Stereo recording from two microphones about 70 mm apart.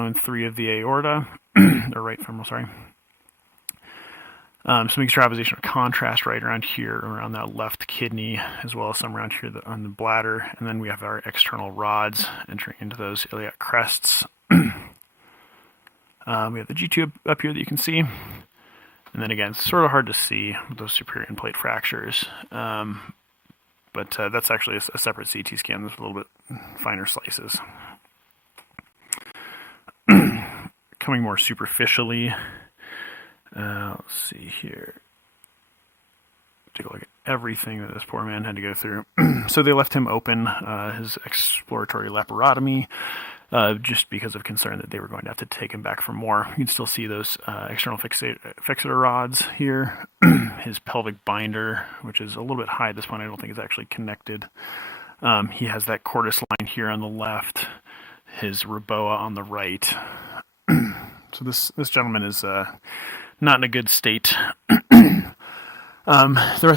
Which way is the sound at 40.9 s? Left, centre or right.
Centre.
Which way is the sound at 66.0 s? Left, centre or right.
Left.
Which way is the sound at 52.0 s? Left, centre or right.
Left.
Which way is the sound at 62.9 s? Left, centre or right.
Left.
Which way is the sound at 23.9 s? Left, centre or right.
Left.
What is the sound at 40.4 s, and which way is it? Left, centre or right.
Speech, left.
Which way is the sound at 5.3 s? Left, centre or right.
Centre.